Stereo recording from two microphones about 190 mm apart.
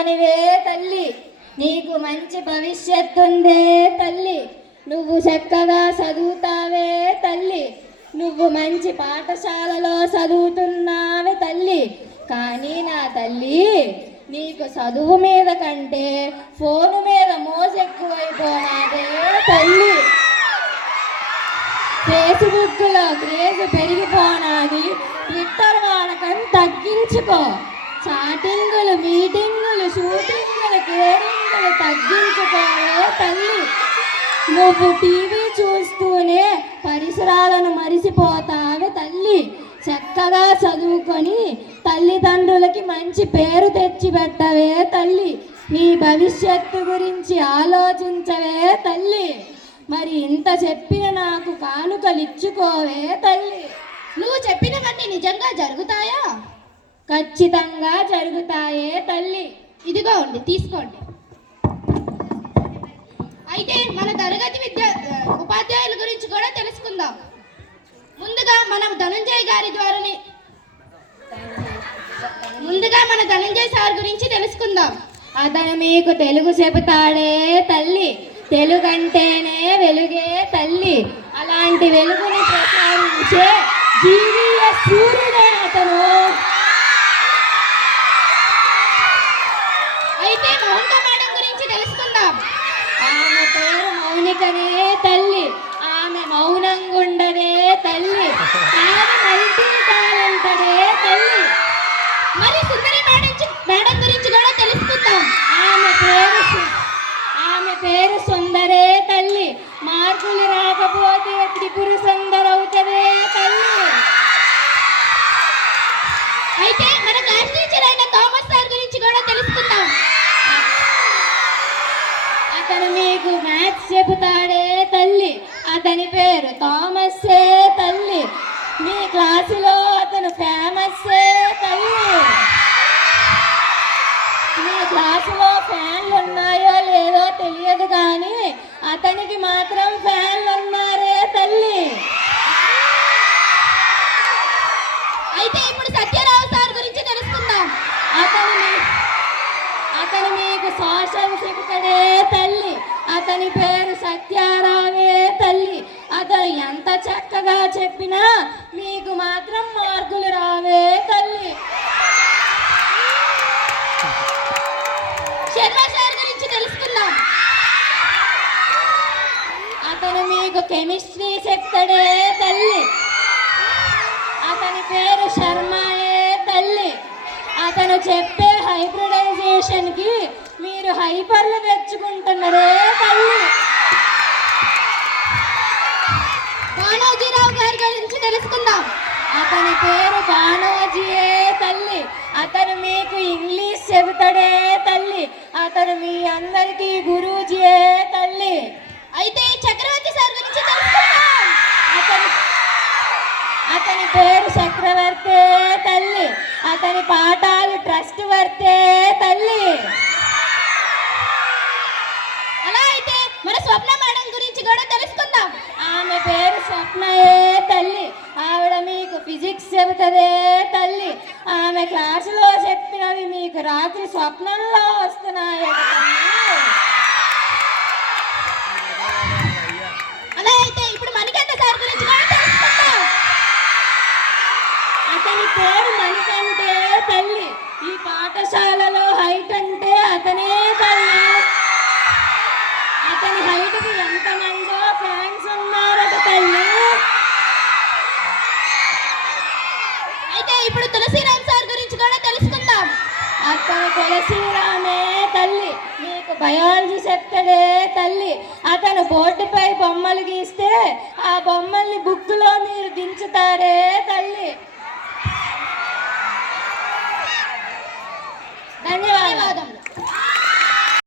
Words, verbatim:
తల్లి నీకు మంచి భవిష్యత్తుందే తల్లి, నువ్వు చక్కగా చదువుతావే తల్లి, నువ్వు మంచి పాఠశాలలో చదువుతున్నావే తల్లి. కానీ నా తల్లి నీకు చదువు మీద కంటే ఫోను మీద మోజు ఎక్కువైపోనాదే తల్లి. ఫేస్బుక్లో క్రేజ్ పెరిగిపోనాది, ట్విట్టర్ వాడకం తగ్గించుకో, చాటింగులు మీటింగులు షూటింగులు కేరింగులు తగ్గించుకోవే తల్లి. నువ్వు టీవీ చూస్తూనే పరిసరాలను మరిసిపోతావే తల్లి. చక్కగా చదువుకొని తల్లిదండ్రులకి మంచి పేరు తెచ్చిపెట్టవే తల్లి. నీ భవిష్యత్తు గురించి ఆలోచించవే తల్లి. మరి ఇంత చెప్పిన నాకు కానుకలిచ్చుకోవే తల్లి. నువ్వు చెప్పినవన్నీ నిజంగా జరుగుతాయా? ఖచ్చితంగా జరుగుతాయే తల్లి. ఇదిగో ఉంది, తీసుకోండి. అయితే మన తరగతి విద్య ఉపాధ్యాయుల గురించి కూడా తెలుసుకుందాం. ముందుగా మనం ధనంజయ్ గారి ద్వారానే ముందుగా మన ధనంజయ్ సార్ గురించి తెలుసుకుందాం. అతను మీకు తెలుగు చెబుతాడే తల్లి. తెలుగు అంటేనే వెలుగే తల్లి. అలాంటి వెలుగుని ప్రసాదించే జీవీయ సూర్యుడే అతను. అయితే మౌనిక మేడం గురించి తెలుసుకుందాం. ఆమె పేరు మౌనికనే తల్లి. ఆమె మౌనంగా ఉండదే తల్లి. ఆమె మల్టీ టాలెంటెడే తల్లి. మరి సుందరి మేడం మేడం గురించి కూడా తెలుసుకుందాం. ఆమె పేరు ఆమె పేరు సుందరే తల్లి. మార్కులు రాకపోతే త్రిపుర సుందర అవుతదే తల్లి. అయితే మన క్లాస్ టీచర్ అయిన థామస్ సార్ గురించి కూడా తెలుసుకుందాం. అతను మీకు మ్యాథ్స్ చెబుతాడే తల్లి. అతని పేరు థామస్సే తల్లి. మీ క్లాసులో అతను ఫేమస్సే తల్లి. మీ క్లాసులో ఫ్యాన్లు ఉన్నాయో లేదో తెలియదు కానీ అతనికి మాత్రం ఫ్యాన్లు ఉన్నారే తల్లి. అయితే ఇప్పుడు సత్యరావు సార్ గురించి తెలుసుకుందాం. అతను అతను మీకు సోషల్ చెబుతాడే తల్లి. అతని పేరు సత్యారావే తల్లి. అతను ఎంత చక్కగా చెప్పినా మీకు మాత్రం మార్కులు రావే తల్లి. శర్మ సార్ గురించి తెలుసుకుందాం. అతను మీకు కెమిస్ట్రీ చెప్తాడే తల్లి. అతని పేరు శర్మయే తల్లి. అతను చెప్పే హైబ్రిడైజేషన్ కి మీరు హైపర్లు తెచ్చుకుంటున్నారే తల్లి. బాణోజీరావు గారి గురించి తెలుసుకుందాం. అతని పేరు బాణోజీయే తల్లి. అతను మీకు ఇంగ్లీష్ చెబుతాడే తల్లి. అతను మీ అందరికీ గురూజీయే తల్లి. అయితే చక్రవర్తి సార్ గురించి తెలుసుకుందాం. అతని అతని పేరు చక్రవర్తే తల్లి. అతని పాఠాలు ట్రస్ట్ వర్తే తల్లి. అలా అయితే మన స్వప్న మేడం గురించి కూడా తెలుసుకుందాం. ఆమె పేరు స్వప్నయే తల్లి. ఆవిడ మీకు ఫిజిక్స్ చెబుతుందే తల్లి. ఆమె క్లాసులో చెప్పినవి మీకు రాత్రి స్వప్నంలో వస్తున్నాయి. అలా అయితే ఇప్పుడు మణికంఠ సార్ గురించి కూడా తెలుసుకుందాం. అతని పేరు మణికంఠే తల్లి. ఈ పాఠశాలలో హైట్ అంటే అతనే తల్లి. అతని హైట్ కి ఎంత మందో ఫ్యాన్స్ ఉన్నారట తల్లి. అయితే ఇప్పుడు తులసిరామ్ సార్ గురించి కూడా తెలుసుకుందాం. అతను తులసిరామే తల్లి. మీకు బయాలజీ చెప్తాడే తల్లి. అతను బోర్డుపై బొమ్మలు గీస్తే ఆ బొమ్మల్ని బుక్లో మీరు దించుతారే తల్లి. ధన్యవాదాలు.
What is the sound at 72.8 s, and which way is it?
A woman's voice, 40° right (ahead or behind).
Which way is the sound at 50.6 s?
40° right (ahead or behind).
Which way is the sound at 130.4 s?
40° right (ahead or behind).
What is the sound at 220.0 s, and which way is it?
A woman's voice, 40° right (ahead or behind).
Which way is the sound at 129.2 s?
40° right (ahead or behind).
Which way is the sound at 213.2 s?
35° right (ahead or behind).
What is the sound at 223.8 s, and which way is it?
A woman's voice, 35° right (ahead or behind).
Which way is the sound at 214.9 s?
40° right (ahead or behind).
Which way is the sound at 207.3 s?
75° right (ahead or behind).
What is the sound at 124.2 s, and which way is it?
Child singing, 40° right (ahead or behind).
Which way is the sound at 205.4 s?
70° right (ahead or behind).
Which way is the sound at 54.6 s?
40° right (ahead or behind).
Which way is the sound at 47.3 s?
40° right (ahead or behind).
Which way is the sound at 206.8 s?
40° right (ahead or behind).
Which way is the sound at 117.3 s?
40° right (ahead or behind).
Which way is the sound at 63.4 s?
40° right (ahead or behind).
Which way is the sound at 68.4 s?
40° right (ahead or behind).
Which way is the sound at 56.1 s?
40° right (ahead or behind).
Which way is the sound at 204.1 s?
35° right (ahead or behind).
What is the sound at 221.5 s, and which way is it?
A woman's voice, 35° right (ahead or behind).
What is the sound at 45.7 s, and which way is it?
A woman's voice, 90° right.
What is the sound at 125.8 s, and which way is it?
Female singing, 40° right (ahead or behind).